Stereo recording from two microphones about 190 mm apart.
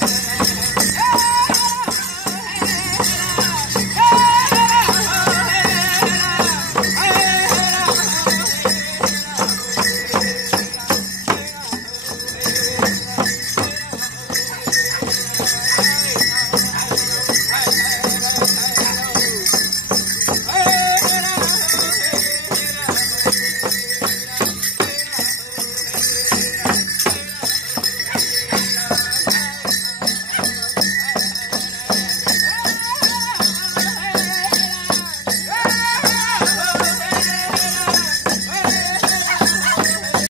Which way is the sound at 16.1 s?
20° right (ahead or behind).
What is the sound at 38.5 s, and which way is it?
Music, 25° right (ahead or behind).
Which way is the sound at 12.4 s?
20° right (ahead or behind).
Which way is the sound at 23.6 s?
20° right (ahead or behind).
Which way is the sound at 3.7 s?
5° right (ahead or behind).